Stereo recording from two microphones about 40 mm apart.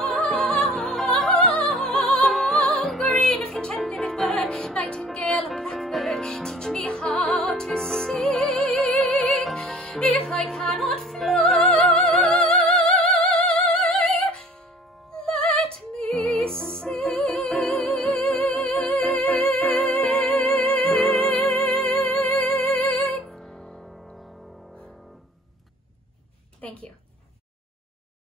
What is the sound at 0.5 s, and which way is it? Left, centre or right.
Music, left.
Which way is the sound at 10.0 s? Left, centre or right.
Left.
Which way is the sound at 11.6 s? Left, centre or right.
Left.